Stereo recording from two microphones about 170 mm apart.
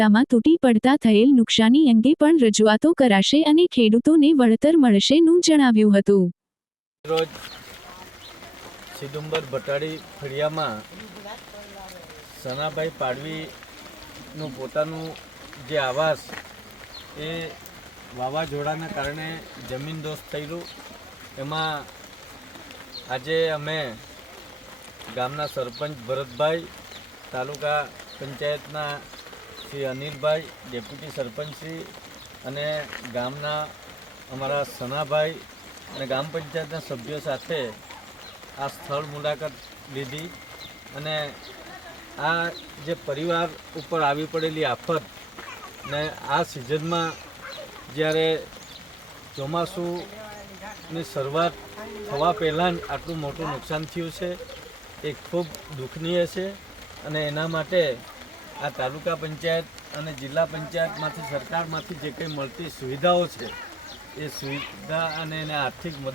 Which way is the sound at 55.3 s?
5° right (ahead or behind).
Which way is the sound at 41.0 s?
5° right (ahead or behind).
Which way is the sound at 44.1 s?
5° right (ahead or behind).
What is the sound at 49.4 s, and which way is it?
Speech, centre (ahead or behind).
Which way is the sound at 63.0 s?
65° left (ahead or behind).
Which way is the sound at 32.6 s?
20° right (ahead or behind).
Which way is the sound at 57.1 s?
20° left (ahead or behind).